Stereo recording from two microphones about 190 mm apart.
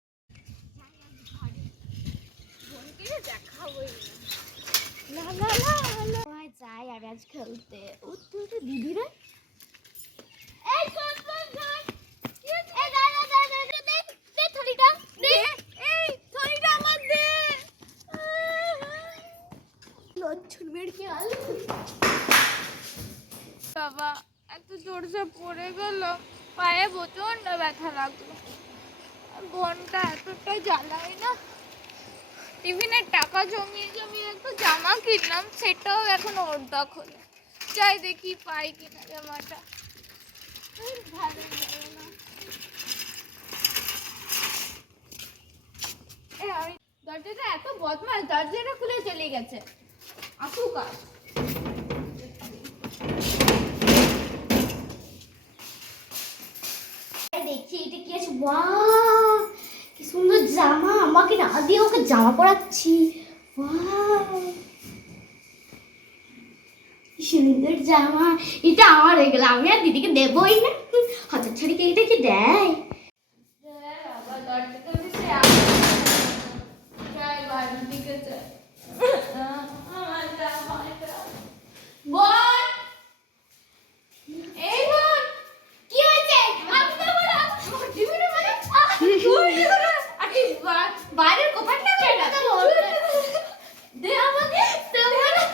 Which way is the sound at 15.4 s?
Centre (ahead or behind).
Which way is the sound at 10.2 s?
10° right (ahead or behind).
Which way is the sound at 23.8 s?
10° right (ahead or behind).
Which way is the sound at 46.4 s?
10° right (ahead or behind).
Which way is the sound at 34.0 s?
20° right (ahead or behind).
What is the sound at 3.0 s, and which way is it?
Speech, 15° right (ahead or behind).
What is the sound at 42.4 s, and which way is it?
Mechanisms, 10° right (ahead or behind).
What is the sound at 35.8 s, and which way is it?
A child's voice, 10° left (ahead or behind).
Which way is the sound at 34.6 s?
10° right (ahead or behind).